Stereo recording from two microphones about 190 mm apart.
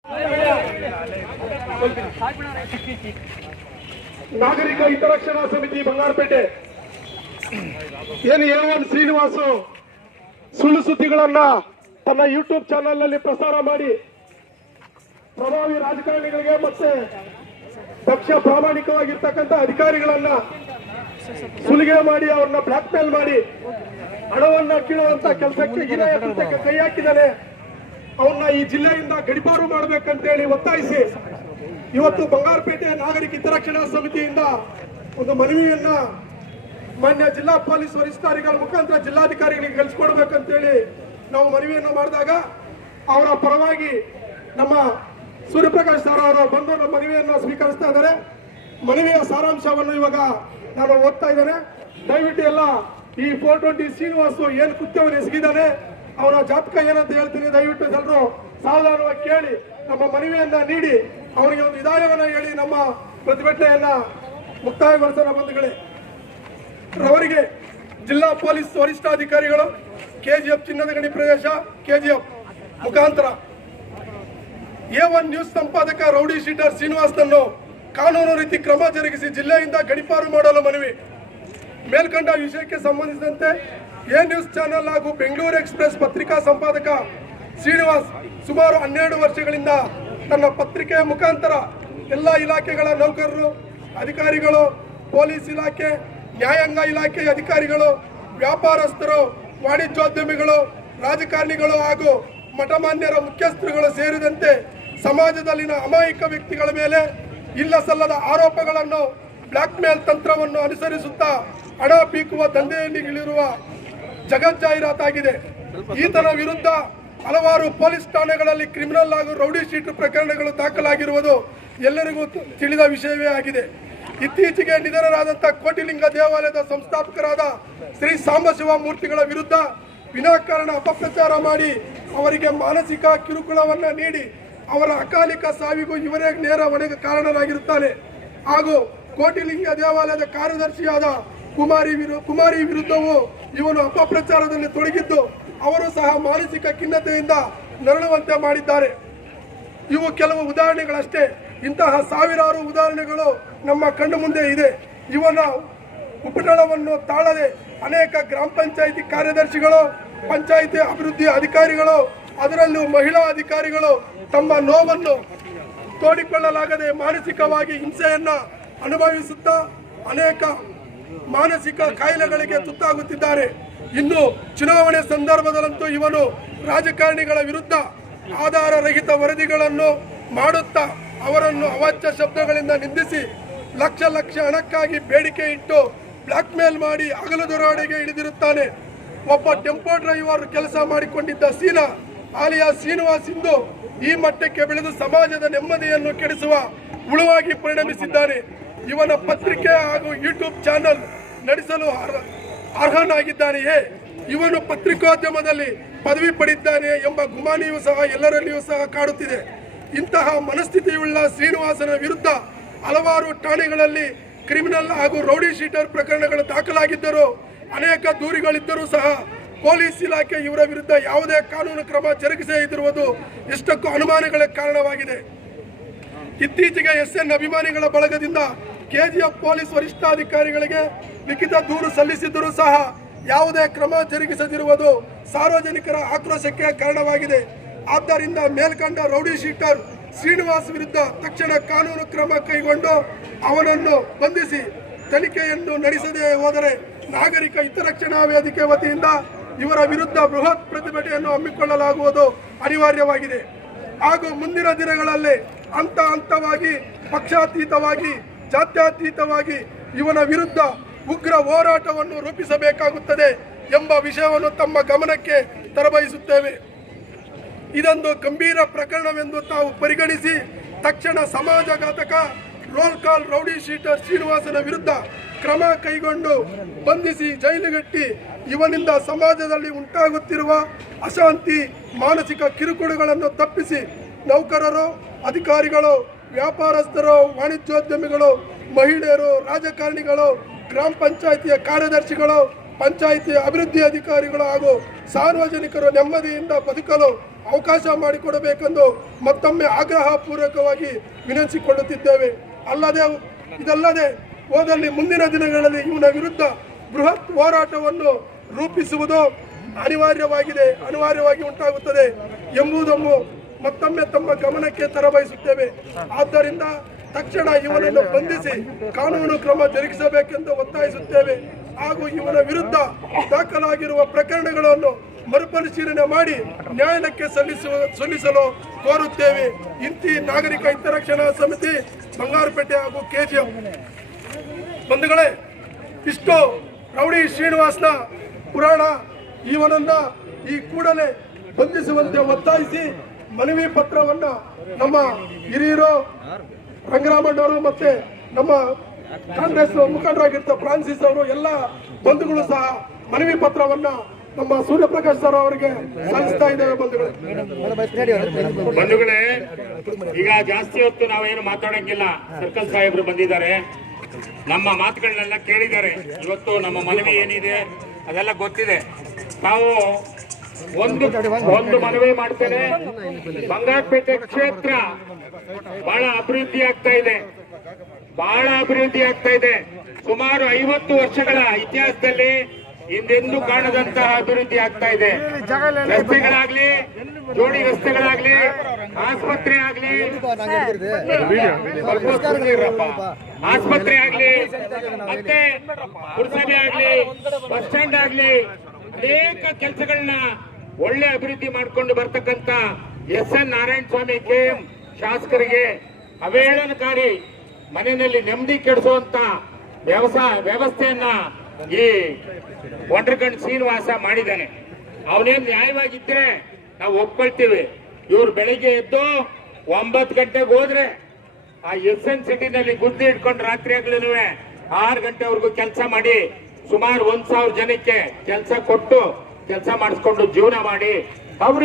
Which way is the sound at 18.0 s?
40° left (ahead or behind).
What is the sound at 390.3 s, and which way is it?
Speech, 30° right (ahead or behind).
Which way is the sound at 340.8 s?
10° left (ahead or behind).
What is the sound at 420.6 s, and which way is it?
A man's voice, 20° right (ahead or behind).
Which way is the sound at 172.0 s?
15° right (ahead or behind).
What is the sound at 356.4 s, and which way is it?
A man's voice, 55° left (ahead or behind).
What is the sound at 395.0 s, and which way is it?
A man's voice, 45° left (ahead or behind).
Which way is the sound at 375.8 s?
50° left (ahead or behind).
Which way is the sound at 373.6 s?
55° left (ahead or behind).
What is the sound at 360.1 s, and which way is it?
A man's voice, 50° left (ahead or behind).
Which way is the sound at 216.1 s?
5° left (ahead or behind).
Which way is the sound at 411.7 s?
50° left (ahead or behind).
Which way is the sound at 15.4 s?
40° left (ahead or behind).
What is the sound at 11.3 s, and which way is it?
A man's voice, 20° left (ahead or behind).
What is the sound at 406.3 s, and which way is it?
A man's voice, 40° left (ahead or behind).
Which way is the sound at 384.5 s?
60° left (ahead or behind).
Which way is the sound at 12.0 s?
45° left (ahead or behind).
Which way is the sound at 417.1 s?
5° right (ahead or behind).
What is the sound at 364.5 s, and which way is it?
A man's voice, 50° left (ahead or behind).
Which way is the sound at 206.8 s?
Centre (ahead or behind).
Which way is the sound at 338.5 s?
10° right (ahead or behind).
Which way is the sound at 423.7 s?
15° left (ahead or behind).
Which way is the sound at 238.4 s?
50° left (ahead or behind).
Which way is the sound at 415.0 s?
35° left (ahead or behind).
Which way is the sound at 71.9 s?
Centre (ahead or behind).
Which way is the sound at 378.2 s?
65° left (ahead or behind).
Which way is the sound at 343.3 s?
45° left (ahead or behind).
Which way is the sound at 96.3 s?
Centre (ahead or behind).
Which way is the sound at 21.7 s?
50° left (ahead or behind).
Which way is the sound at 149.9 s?
Centre (ahead or behind).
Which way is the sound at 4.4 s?
55° right (ahead or behind).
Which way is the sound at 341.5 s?
25° left (ahead or behind).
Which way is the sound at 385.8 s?
60° left (ahead or behind).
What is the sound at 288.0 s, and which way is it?
A man's voice, 20° right (ahead or behind).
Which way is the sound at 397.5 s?
20° left (ahead or behind).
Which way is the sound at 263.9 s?
Centre (ahead or behind).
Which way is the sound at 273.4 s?
10° left (ahead or behind).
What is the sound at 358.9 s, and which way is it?
A man's voice, 50° left (ahead or behind).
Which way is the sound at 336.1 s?
15° left (ahead or behind).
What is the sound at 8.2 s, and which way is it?
A man's voice, 70° right (ahead or behind).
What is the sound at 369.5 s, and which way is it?
A man's voice, 45° left (ahead or behind).